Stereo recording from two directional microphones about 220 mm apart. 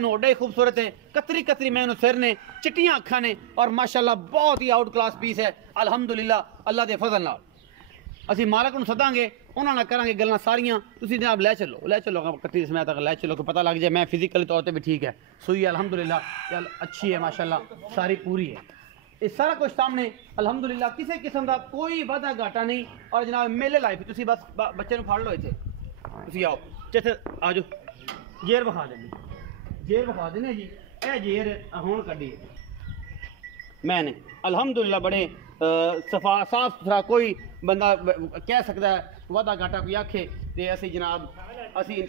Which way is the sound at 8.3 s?
40° right (ahead or behind).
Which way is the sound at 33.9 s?
30° left (ahead or behind).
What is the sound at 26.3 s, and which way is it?
A man's voice, 50° right (ahead or behind).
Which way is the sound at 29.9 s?
55° right (ahead or behind).